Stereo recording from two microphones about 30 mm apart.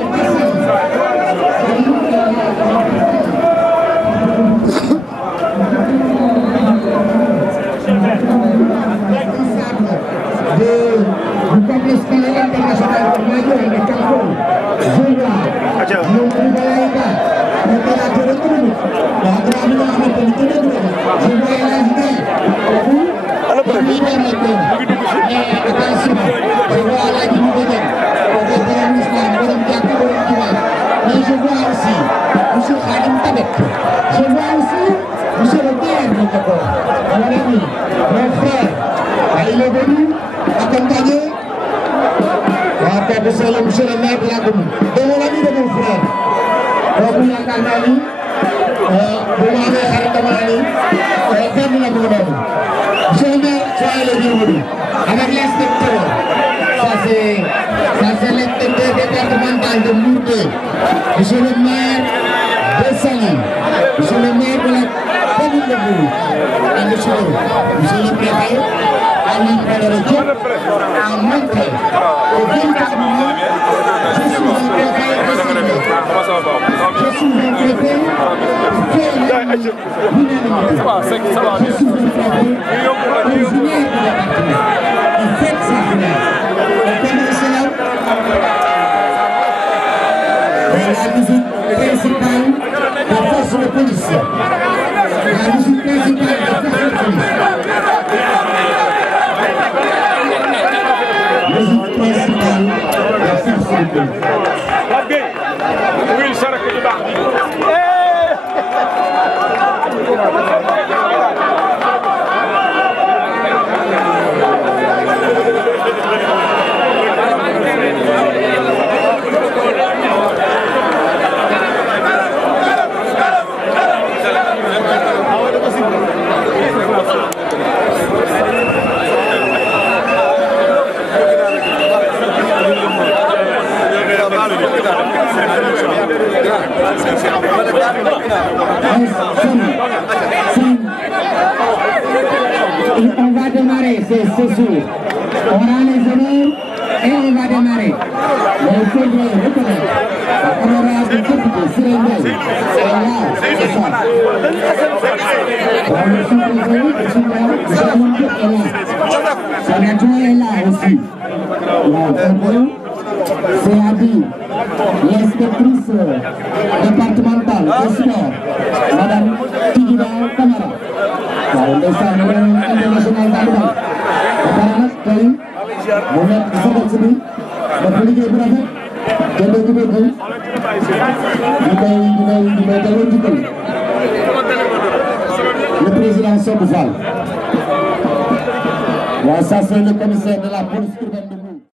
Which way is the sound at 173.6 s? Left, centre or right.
Centre.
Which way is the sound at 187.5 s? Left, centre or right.
Centre.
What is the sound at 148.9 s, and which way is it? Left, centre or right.
Speech, centre.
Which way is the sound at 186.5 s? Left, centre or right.
Centre.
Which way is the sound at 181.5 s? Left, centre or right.
Centre.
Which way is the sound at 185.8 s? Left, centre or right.
Centre.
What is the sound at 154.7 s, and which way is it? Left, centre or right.
Speech, centre.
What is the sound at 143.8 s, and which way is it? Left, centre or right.
Speech, centre.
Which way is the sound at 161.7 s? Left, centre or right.
Centre.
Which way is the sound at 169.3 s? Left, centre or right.
Centre.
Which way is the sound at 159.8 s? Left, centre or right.
Centre.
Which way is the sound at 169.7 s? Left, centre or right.
Centre.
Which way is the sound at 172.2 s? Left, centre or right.
Centre.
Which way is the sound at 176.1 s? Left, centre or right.
Centre.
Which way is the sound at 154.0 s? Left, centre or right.
Centre.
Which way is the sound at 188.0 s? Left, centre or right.
Centre.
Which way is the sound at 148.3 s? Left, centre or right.
Centre.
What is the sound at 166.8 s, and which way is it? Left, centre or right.
Speech, centre.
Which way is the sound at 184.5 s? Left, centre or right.
Centre.